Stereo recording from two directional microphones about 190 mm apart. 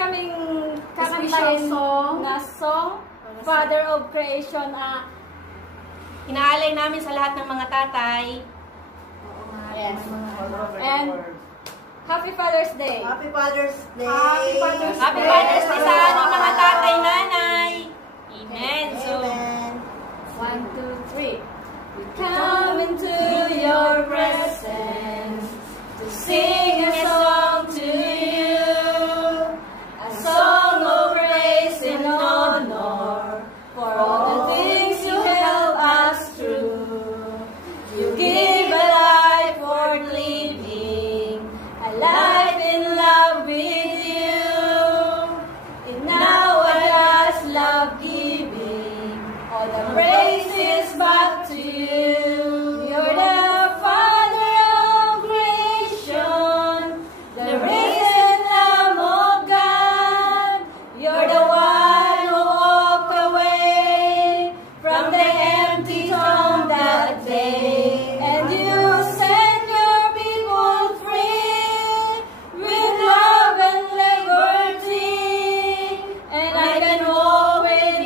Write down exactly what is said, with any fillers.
Kaming karantahin song na song, Father of Creation. Ah, inaalay namin sa lahat ng mga tatay. Yes. And Happy Father's Day. Happy Father's Day. Happy Father's Day. Happy Father's Day sa ating mga tatay, nanay. Amen. So, one, two, three. We come into your presence to sing a song to you, a song of praise and honor for all the things you help us through. You give a life worth living, a life in love with you, and now I just love giving all the praises back to you. You're the Father of creation, the risen Lamb of God. You're the one who walked away from the empty tomb that day, and you set your people free with love and liberty. And I can walk with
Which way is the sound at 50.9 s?
15° left (ahead or behind).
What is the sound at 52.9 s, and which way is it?
Singing, 15° left (ahead or behind).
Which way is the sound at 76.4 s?
20° left (ahead or behind).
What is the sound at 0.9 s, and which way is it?
A woman's voice, 15° left (ahead or behind).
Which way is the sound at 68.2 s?
15° left (ahead or behind).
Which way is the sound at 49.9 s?
20° left (ahead or behind).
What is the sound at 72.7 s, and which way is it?
Singing, 20° left (ahead or behind).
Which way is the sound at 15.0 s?
Centre (ahead or behind).